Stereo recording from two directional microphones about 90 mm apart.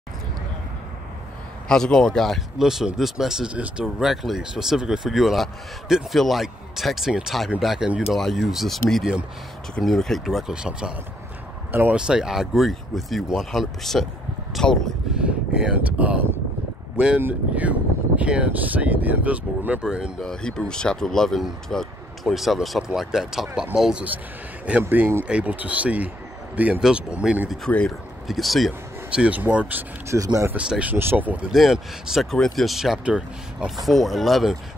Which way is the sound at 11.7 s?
20° right (ahead or behind).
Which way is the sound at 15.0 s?
10° right (ahead or behind).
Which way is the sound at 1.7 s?
5° left (ahead or behind).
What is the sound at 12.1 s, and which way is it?
Speech, 5° right (ahead or behind).